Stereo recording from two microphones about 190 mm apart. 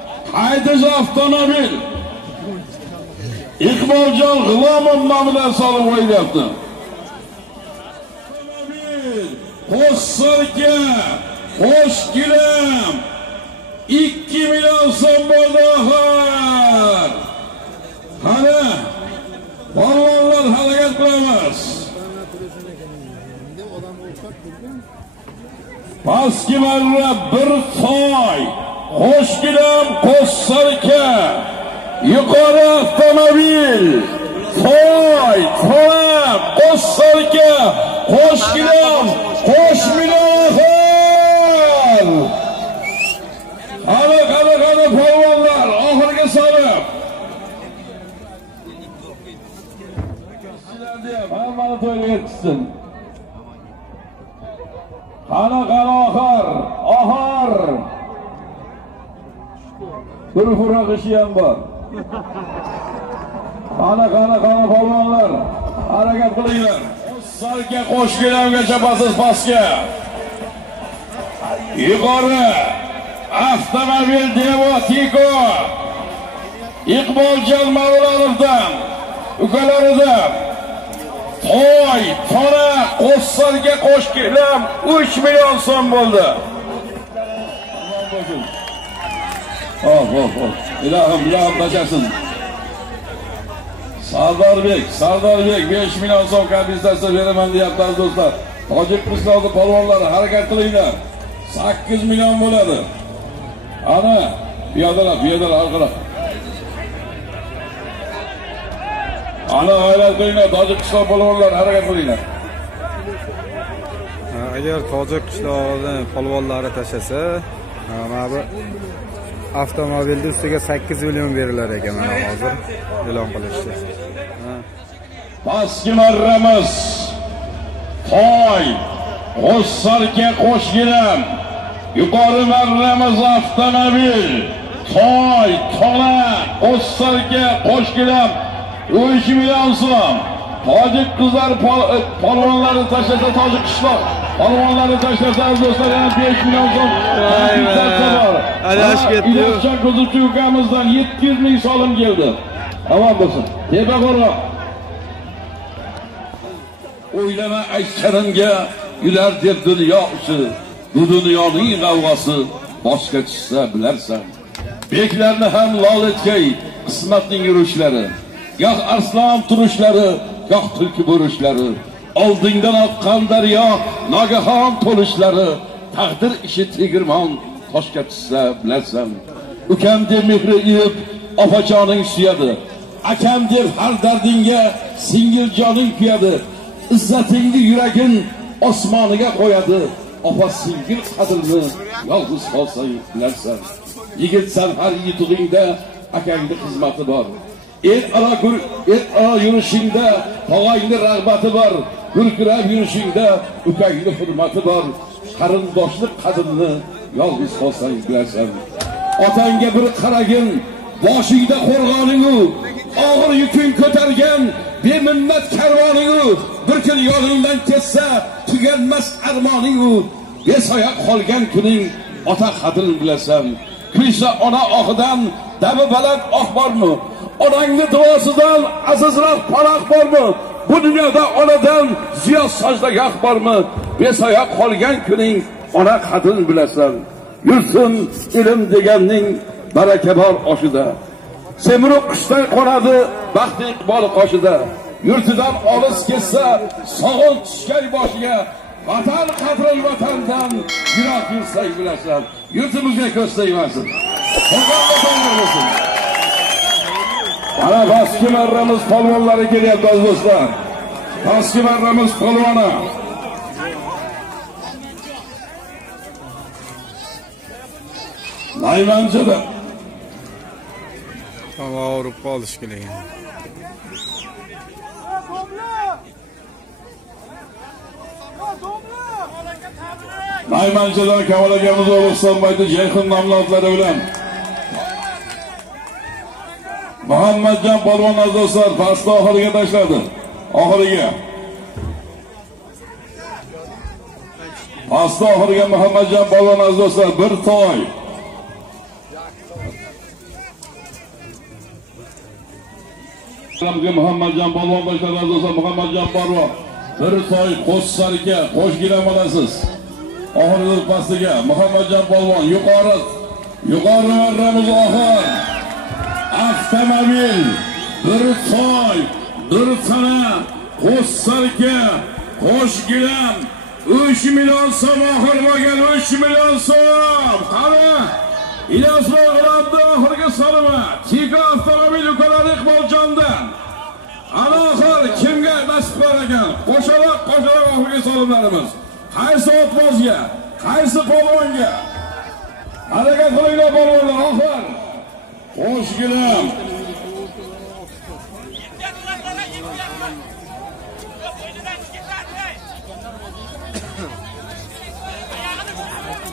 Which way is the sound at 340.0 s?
75° right (ahead or behind).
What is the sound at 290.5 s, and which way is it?
A man's voice, 30° right (ahead or behind).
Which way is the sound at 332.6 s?
80° right.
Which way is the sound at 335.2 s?
90° right.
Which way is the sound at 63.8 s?
50° right (ahead or behind).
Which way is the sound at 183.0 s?
40° right (ahead or behind).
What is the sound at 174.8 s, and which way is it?
A man's voice, 25° right (ahead or behind).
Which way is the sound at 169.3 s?
30° right (ahead or behind).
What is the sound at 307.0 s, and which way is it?
A man's voice, 50° right (ahead or behind).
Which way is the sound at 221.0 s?
35° right (ahead or behind).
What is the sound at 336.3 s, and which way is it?
A man's voice, 90° right.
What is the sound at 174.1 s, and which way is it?
A man's voice, 5° right (ahead or behind).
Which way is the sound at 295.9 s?
25° right (ahead or behind).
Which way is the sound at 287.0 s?
30° right (ahead or behind).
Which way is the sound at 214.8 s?
65° right (ahead or behind).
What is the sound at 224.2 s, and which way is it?
A man's voice, 25° right (ahead or behind).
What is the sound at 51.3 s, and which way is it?
A man's voice, 30° right (ahead or behind).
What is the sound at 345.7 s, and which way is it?
A man's voice, 55° right (ahead or behind).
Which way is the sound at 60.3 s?
55° right (ahead or behind).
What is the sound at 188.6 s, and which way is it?
A man's voice, 50° right (ahead or behind).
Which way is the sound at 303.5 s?
40° right (ahead or behind).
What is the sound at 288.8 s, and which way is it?
A man's voice, 30° right (ahead or behind).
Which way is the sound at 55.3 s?
35° right (ahead or behind).